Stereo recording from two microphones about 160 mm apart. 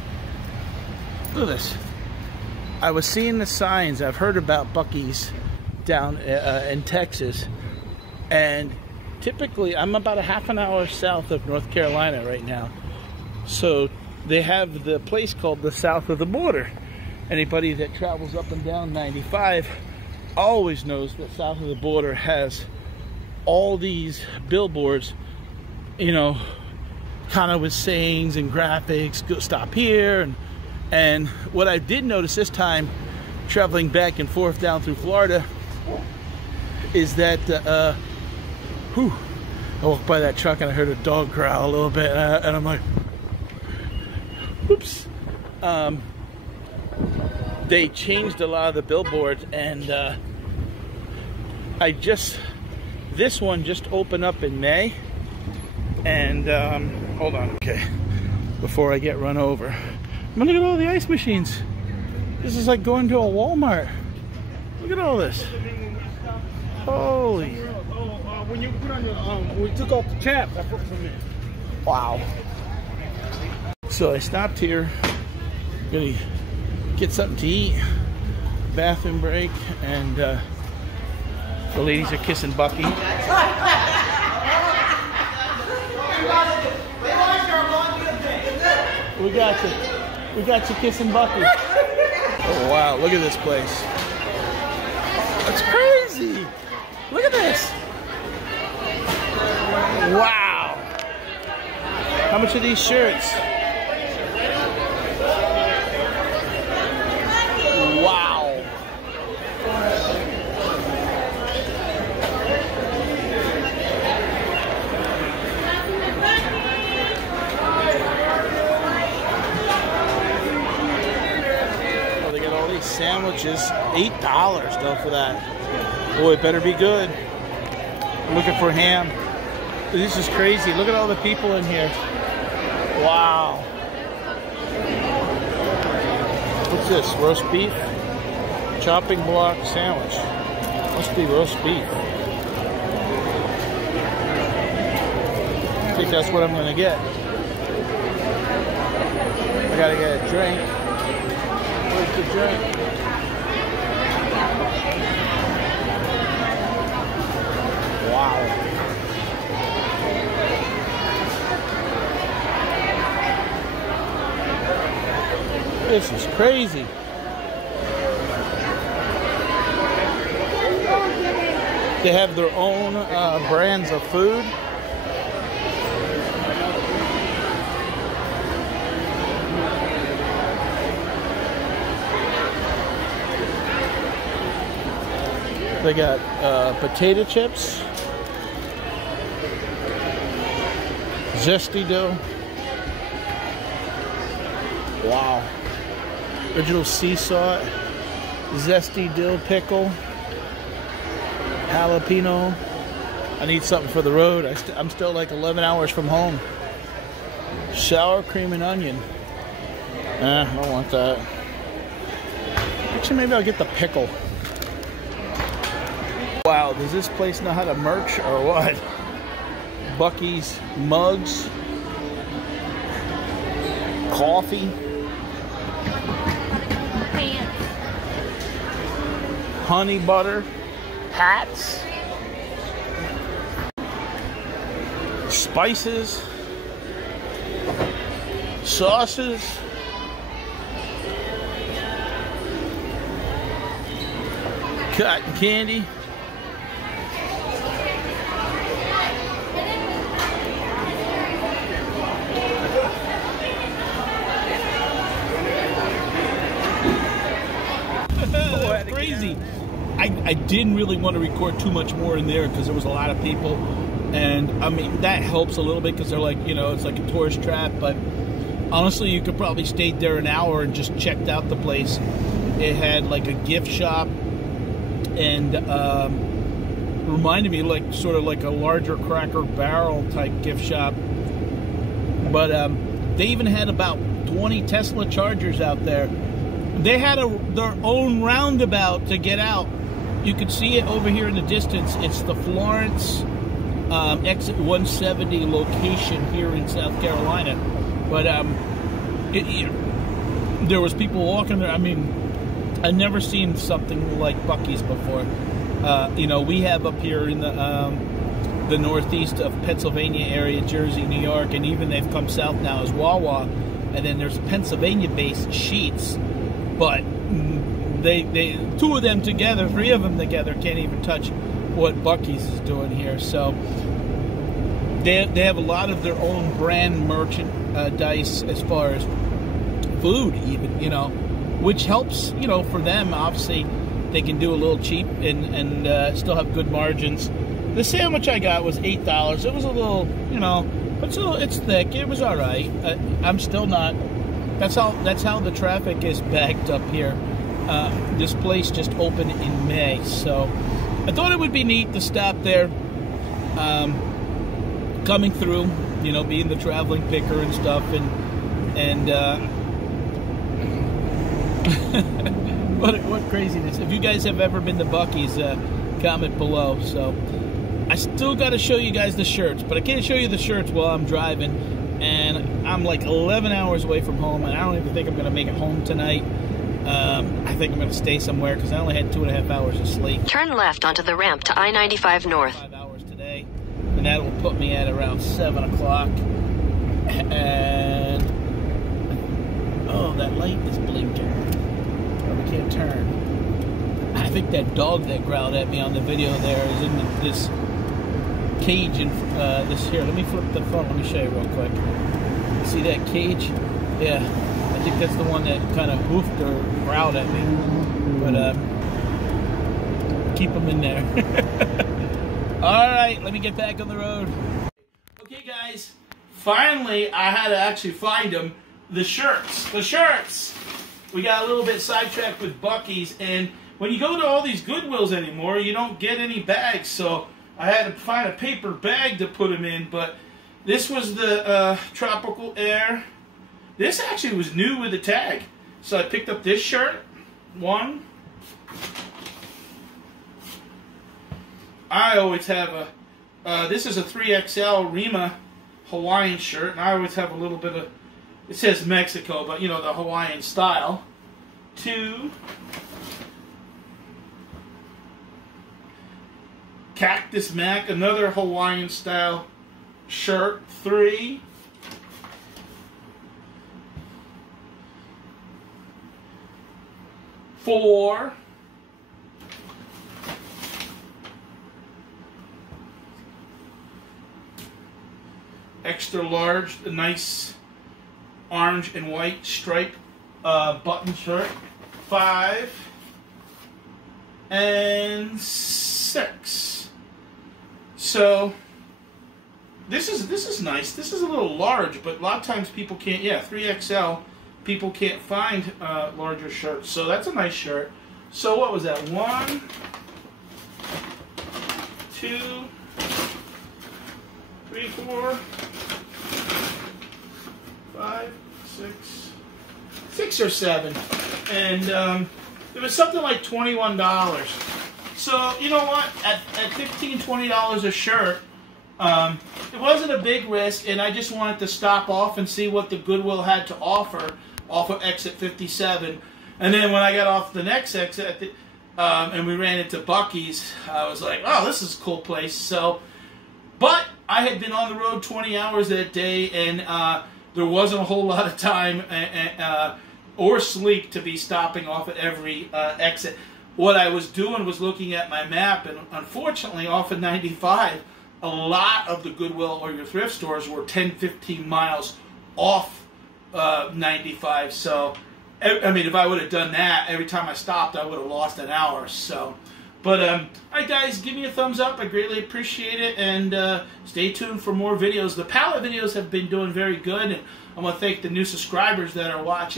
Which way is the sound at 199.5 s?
50° right (ahead or behind).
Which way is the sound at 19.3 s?
20° right (ahead or behind).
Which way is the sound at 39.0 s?
30° right (ahead or behind).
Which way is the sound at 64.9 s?
10° right (ahead or behind).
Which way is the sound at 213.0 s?
35° right (ahead or behind).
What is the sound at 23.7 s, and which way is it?
Speech, 30° right (ahead or behind).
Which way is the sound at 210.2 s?
35° right (ahead or behind).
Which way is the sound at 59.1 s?
5° right (ahead or behind).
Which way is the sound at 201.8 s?
50° right (ahead or behind).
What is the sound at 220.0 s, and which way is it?
Speech, 25° right (ahead or behind).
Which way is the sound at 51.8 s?
30° right (ahead or behind).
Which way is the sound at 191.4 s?
40° right (ahead or behind).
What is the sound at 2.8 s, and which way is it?
Speech, 20° right (ahead or behind).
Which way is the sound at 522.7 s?
Centre (ahead or behind).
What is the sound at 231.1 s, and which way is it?
Speech, 5° right (ahead or behind).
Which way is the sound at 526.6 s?
Centre (ahead or behind).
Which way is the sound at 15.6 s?
10° right (ahead or behind).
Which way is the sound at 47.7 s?
35° right (ahead or behind).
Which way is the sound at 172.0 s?
40° right (ahead or behind).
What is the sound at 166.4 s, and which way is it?
Speech, 35° right (ahead or behind).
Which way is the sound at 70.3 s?
5° left (ahead or behind).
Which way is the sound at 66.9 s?
10° right (ahead or behind).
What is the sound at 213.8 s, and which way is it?
Speech, 30° right (ahead or behind).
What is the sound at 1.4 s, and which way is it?
Speech, 30° right (ahead or behind).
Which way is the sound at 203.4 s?
30° right (ahead or behind).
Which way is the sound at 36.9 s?
25° right (ahead or behind).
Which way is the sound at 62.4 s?
30° right (ahead or behind).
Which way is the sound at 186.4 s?
30° right (ahead or behind).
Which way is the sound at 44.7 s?
30° right (ahead or behind).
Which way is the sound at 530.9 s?
5° right (ahead or behind).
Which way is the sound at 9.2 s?
35° right (ahead or behind).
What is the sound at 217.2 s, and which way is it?
Speech, 20° right (ahead or behind).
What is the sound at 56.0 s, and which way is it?
Speech, 15° right (ahead or behind).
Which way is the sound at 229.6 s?
20° right (ahead or behind).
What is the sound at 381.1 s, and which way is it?
Speech, centre (ahead or behind).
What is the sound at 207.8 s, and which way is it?
Speech, 35° right (ahead or behind).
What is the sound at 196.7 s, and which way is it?
Speech, 45° right (ahead or behind).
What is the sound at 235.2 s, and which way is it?
Speech, 15° right (ahead or behind).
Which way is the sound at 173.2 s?
25° right (ahead or behind).